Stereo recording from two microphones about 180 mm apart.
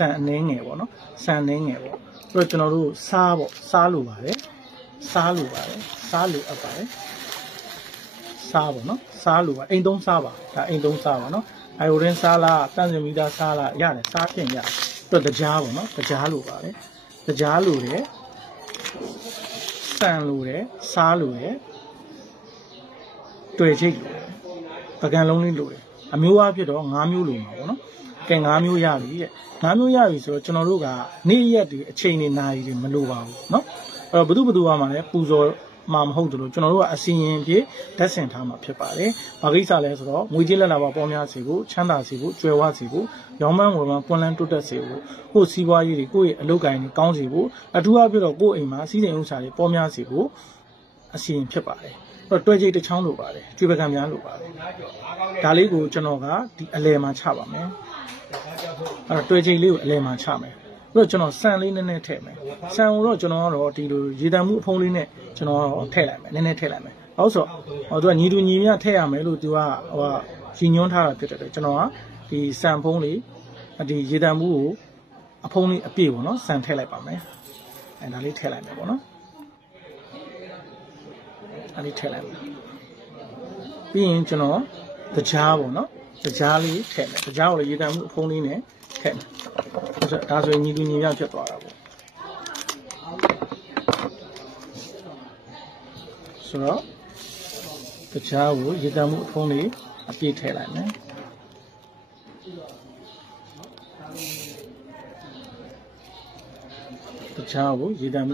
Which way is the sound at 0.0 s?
20° left (ahead or behind).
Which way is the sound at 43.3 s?
20° left (ahead or behind).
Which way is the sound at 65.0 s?
20° left (ahead or behind).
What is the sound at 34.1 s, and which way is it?
Speech, 20° left (ahead or behind).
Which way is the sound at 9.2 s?
20° left (ahead or behind).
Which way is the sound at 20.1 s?
20° left (ahead or behind).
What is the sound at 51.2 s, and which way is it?
Speech, 20° left (ahead or behind).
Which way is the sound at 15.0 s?
15° left (ahead or behind).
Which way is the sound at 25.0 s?
20° left (ahead or behind).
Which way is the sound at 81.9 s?
15° left (ahead or behind).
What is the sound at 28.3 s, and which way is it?
Speech, 20° left (ahead or behind).